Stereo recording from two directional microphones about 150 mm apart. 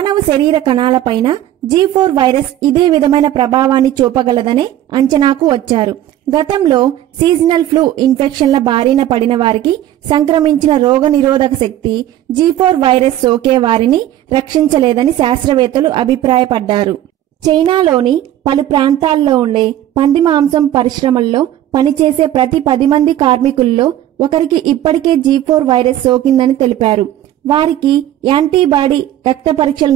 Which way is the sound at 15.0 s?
35° right (ahead or behind).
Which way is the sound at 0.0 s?
30° right (ahead or behind).